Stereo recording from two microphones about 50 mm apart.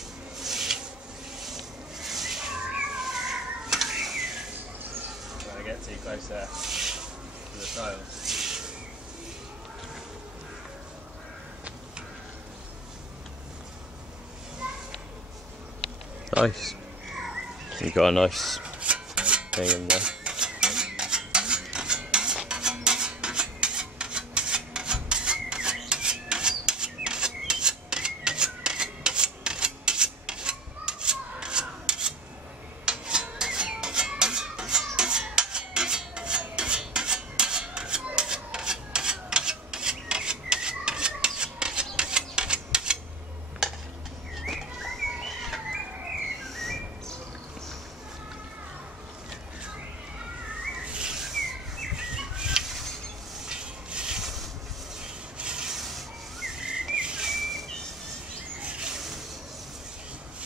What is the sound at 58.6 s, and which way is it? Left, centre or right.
Bird, right.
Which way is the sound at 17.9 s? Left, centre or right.
Centre.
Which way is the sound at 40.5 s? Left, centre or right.
Centre.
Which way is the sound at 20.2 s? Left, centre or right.
Centre.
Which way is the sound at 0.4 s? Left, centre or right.
Centre.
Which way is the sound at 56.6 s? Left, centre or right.
Centre.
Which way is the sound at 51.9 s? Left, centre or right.
Centre.